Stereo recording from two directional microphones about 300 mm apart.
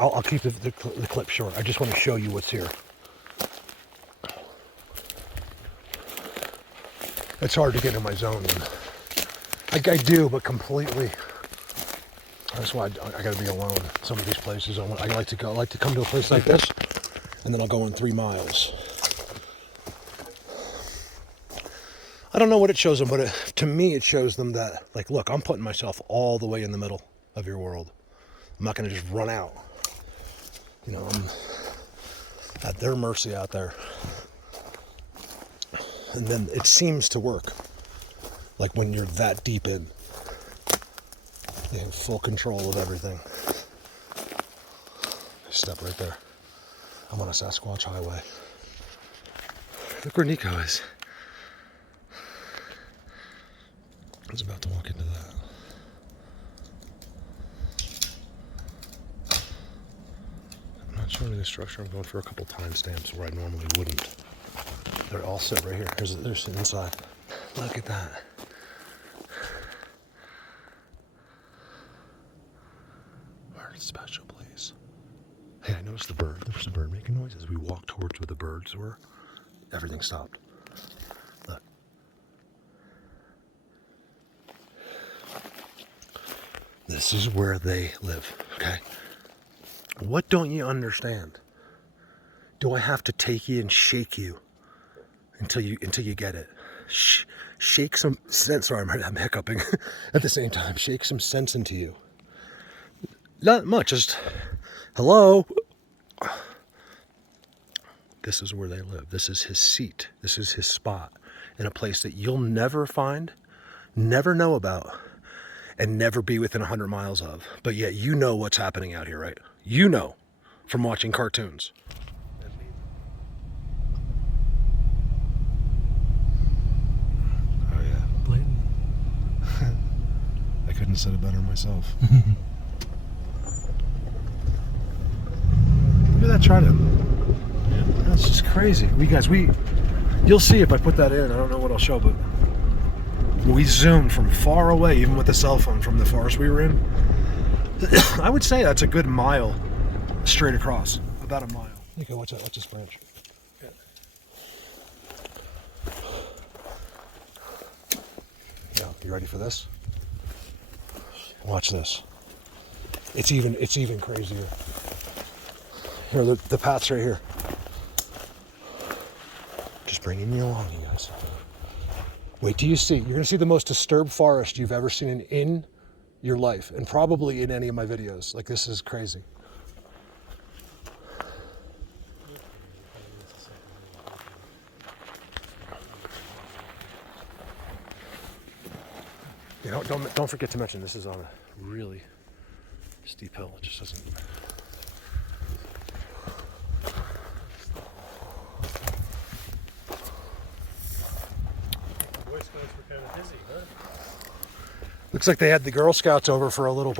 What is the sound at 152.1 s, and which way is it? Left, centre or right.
Speech, right.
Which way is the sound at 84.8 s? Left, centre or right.
Right.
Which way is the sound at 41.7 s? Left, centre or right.
Centre.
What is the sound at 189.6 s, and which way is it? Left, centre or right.
Speech, centre.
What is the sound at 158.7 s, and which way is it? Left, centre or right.
Speech, right.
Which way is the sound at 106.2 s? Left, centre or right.
Centre.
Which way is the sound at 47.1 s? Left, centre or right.
Centre.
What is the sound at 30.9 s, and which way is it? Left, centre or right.
Speech, centre.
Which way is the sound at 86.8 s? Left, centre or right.
Right.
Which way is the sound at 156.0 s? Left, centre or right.
Centre.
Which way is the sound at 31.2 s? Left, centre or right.
Centre.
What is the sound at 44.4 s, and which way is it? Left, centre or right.
Walk, centre.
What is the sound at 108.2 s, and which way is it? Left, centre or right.
Speech, centre.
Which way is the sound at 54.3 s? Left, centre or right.
Centre.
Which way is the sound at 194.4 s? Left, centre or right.
Centre.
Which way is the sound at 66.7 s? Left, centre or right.
Centre.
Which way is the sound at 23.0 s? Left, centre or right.
Centre.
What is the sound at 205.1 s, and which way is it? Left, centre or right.
Speech, centre.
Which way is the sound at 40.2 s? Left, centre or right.
Centre.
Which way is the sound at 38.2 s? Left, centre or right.
Centre.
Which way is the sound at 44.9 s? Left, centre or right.
Centre.